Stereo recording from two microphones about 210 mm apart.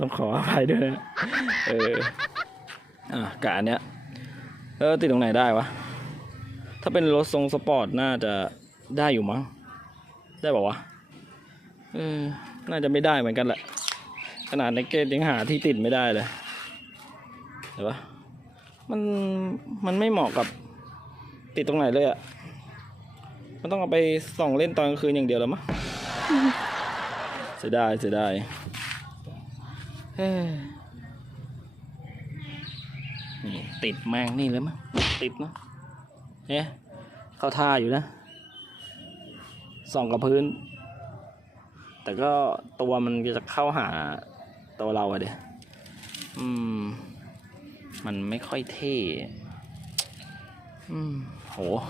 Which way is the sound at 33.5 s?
Centre (ahead or behind).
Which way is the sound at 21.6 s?
Centre (ahead or behind).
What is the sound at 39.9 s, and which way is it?
Speech, 15° right (ahead or behind).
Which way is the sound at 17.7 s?
Centre (ahead or behind).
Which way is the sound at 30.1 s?
5° right (ahead or behind).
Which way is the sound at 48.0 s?
5° right (ahead or behind).